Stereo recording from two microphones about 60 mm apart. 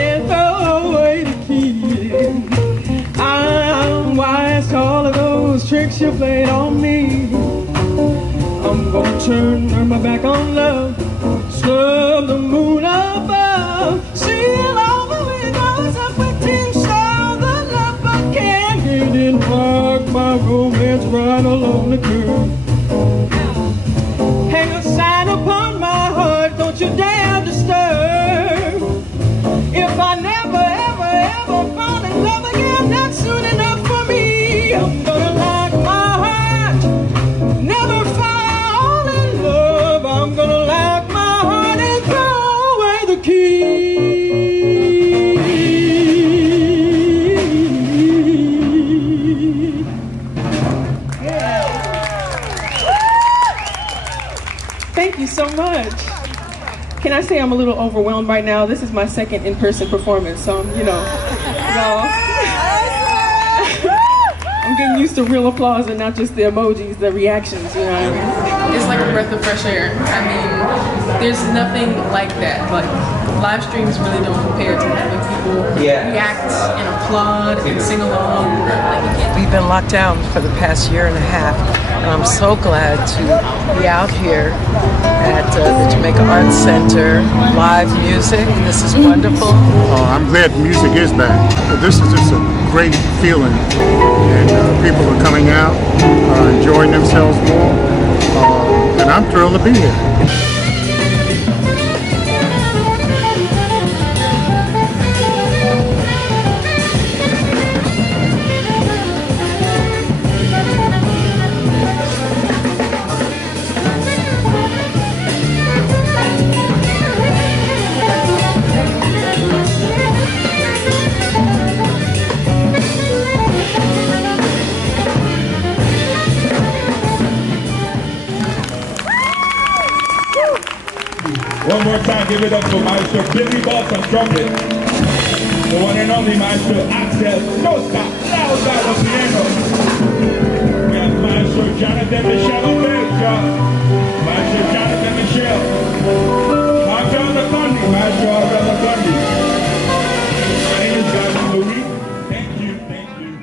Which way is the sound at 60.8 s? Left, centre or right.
Right.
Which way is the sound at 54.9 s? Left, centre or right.
Right.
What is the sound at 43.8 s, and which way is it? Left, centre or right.
Music, right.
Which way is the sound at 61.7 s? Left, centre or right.
Left.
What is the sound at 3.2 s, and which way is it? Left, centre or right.
Music, right.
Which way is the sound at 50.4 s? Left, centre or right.
Right.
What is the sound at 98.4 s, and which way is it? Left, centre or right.
Music, centre.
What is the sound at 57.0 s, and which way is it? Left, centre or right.
A woman's voice, right.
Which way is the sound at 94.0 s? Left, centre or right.
Centre.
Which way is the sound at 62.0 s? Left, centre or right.
Left.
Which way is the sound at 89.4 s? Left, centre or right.
Centre.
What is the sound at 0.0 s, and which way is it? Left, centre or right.
Music, right.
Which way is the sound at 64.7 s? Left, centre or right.
Right.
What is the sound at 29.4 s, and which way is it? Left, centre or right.
Music, right.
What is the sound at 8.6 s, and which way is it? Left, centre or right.
Music, right.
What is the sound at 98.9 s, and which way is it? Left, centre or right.
Speech, centre.